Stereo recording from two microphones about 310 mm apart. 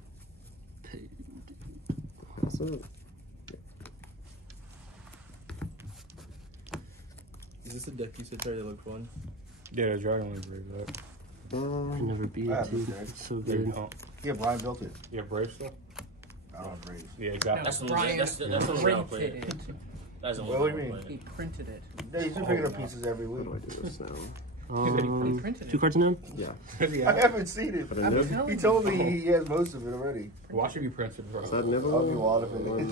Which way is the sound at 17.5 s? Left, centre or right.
Centre.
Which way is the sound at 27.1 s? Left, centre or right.
Centre.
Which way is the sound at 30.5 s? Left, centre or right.
Right.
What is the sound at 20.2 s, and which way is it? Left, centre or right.
Speech, centre.